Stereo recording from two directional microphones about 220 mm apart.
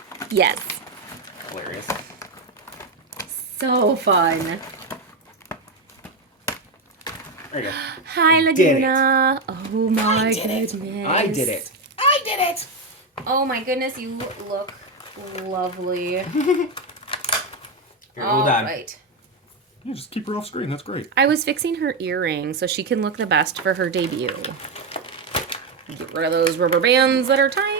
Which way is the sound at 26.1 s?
50° right (ahead or behind).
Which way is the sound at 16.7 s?
25° left (ahead or behind).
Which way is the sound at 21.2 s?
50° right (ahead or behind).